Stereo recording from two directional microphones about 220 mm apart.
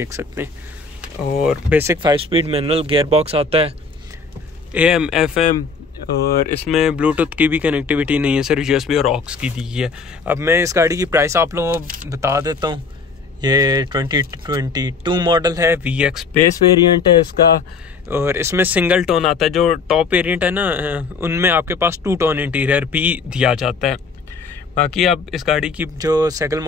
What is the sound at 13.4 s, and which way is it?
Speech, 20° right (ahead or behind).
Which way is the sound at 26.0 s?
15° right (ahead or behind).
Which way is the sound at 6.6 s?
Centre (ahead or behind).